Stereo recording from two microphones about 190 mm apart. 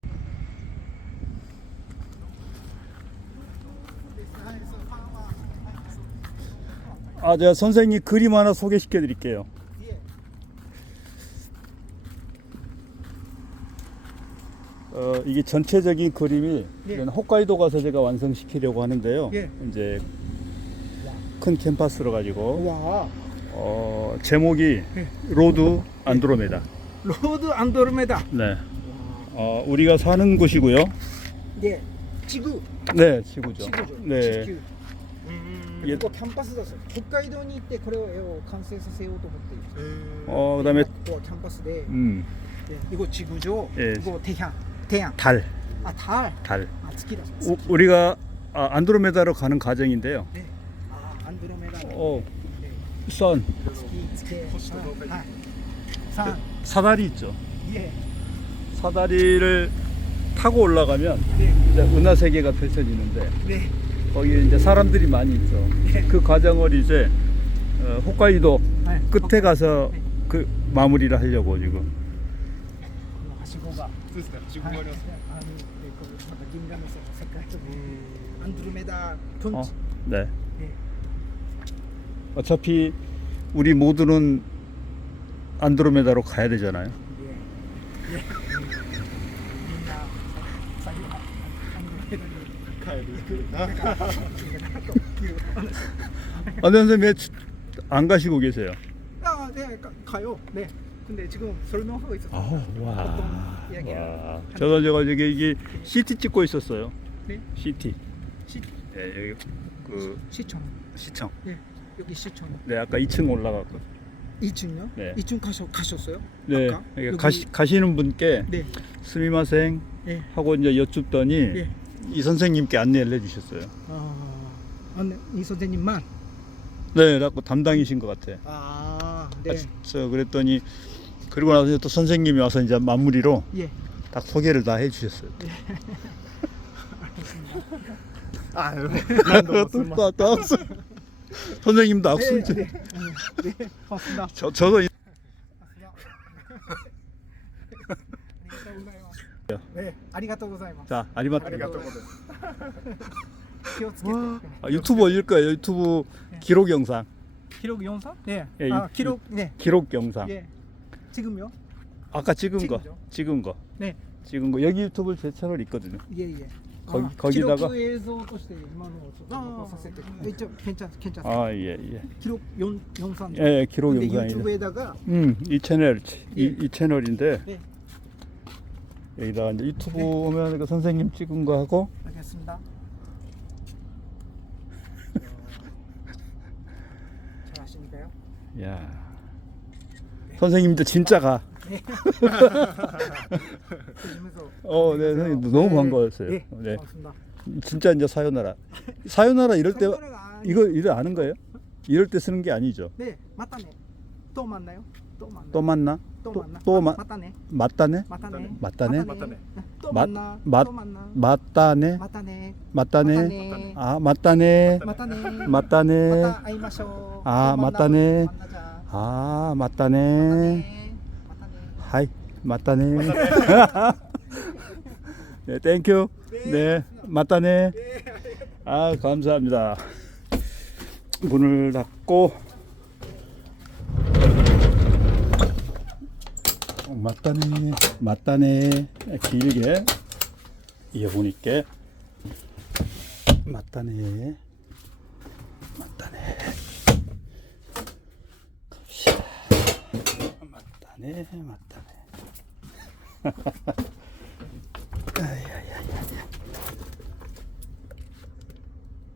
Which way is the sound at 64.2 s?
15° right (ahead or behind).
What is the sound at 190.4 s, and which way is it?
Speech, 20° right (ahead or behind).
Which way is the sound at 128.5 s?
50° left (ahead or behind).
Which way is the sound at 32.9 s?
10° left (ahead or behind).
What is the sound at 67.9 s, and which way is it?
Speech, 10° right (ahead or behind).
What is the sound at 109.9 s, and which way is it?
Speech, 75° left (ahead or behind).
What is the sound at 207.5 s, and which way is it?
Speech, 20° right (ahead or behind).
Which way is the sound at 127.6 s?
10° left (ahead or behind).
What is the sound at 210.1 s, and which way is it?
Speech, 20° left (ahead or behind).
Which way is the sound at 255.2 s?
Centre (ahead or behind).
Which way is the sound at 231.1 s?
10° right (ahead or behind).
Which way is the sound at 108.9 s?
20° left (ahead or behind).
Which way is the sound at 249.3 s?
25° right (ahead or behind).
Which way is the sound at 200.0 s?
10° left (ahead or behind).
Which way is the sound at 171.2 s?
10° right (ahead or behind).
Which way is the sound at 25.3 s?
20° left (ahead or behind).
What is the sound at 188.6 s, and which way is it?
Speech, 10° right (ahead or behind).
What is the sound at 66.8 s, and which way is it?
Speech, 5° left (ahead or behind).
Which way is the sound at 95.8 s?
25° left (ahead or behind).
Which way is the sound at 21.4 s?
20° right (ahead or behind).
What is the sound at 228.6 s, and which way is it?
Speech, 15° right (ahead or behind).